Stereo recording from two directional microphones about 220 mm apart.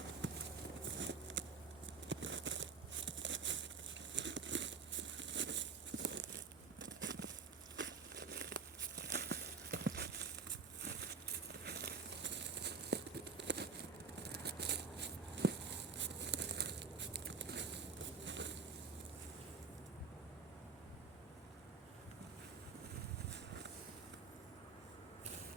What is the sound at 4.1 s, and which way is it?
Crumpling, 55° right (ahead or behind).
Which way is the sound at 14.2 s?
50° right (ahead or behind).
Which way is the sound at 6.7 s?
55° right (ahead or behind).